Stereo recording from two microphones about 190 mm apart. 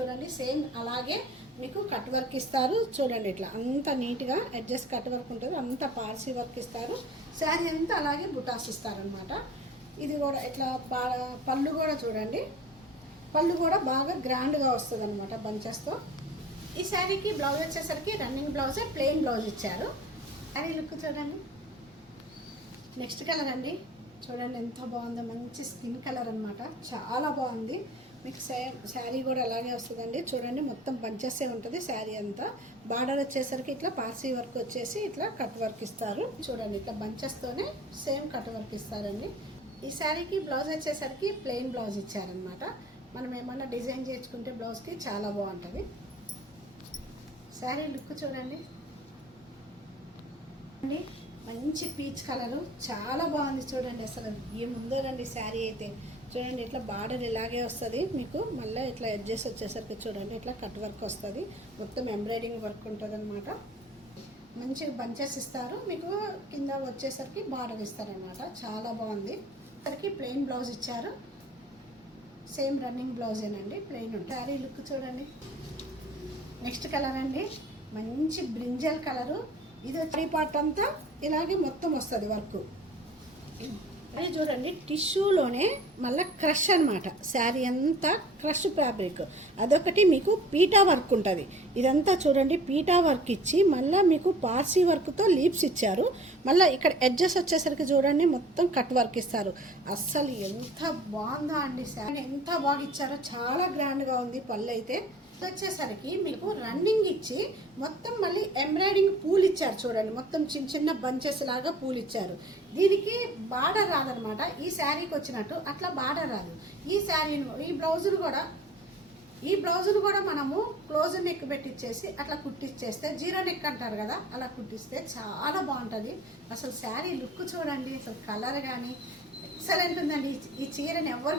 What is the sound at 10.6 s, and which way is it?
A woman's voice, 50° right (ahead or behind).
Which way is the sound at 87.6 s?
40° right (ahead or behind).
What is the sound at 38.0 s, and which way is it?
A woman's voice, 20° right (ahead or behind).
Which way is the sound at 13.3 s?
45° right (ahead or behind).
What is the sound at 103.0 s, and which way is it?
A woman's voice, 25° right (ahead or behind).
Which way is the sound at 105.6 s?
20° right (ahead or behind).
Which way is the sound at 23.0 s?
25° right (ahead or behind).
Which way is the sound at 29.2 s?
45° right (ahead or behind).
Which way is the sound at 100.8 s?
20° right (ahead or behind).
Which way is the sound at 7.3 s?
20° right (ahead or behind).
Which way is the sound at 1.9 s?
30° right (ahead or behind).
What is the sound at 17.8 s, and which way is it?
A woman's voice, 20° right (ahead or behind).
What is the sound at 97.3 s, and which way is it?
A woman's voice, 45° right (ahead or behind).